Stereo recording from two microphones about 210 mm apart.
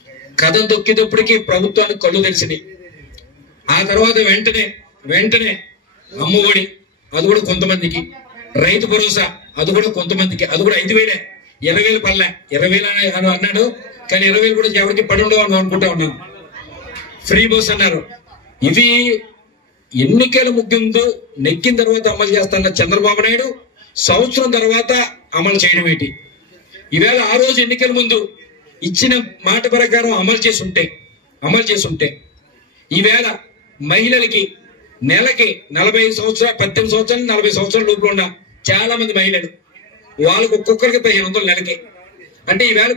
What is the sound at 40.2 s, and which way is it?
A man's voice, 45° left (ahead or behind).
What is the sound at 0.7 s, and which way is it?
Speech, 15° left (ahead or behind).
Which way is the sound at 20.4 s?
45° left (ahead or behind).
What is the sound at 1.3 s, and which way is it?
A man's voice, 45° left (ahead or behind).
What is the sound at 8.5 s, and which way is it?
A man's voice, 45° left (ahead or behind).